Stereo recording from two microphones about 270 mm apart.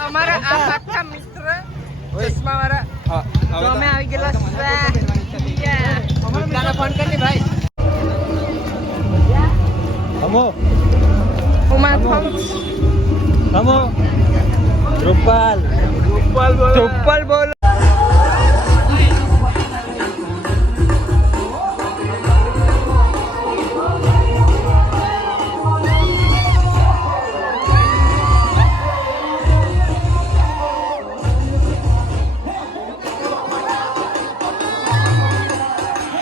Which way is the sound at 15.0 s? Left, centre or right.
Left.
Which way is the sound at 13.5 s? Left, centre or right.
Left.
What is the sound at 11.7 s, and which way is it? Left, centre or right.
Speech, centre.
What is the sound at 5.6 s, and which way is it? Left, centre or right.
Vehicle, centre.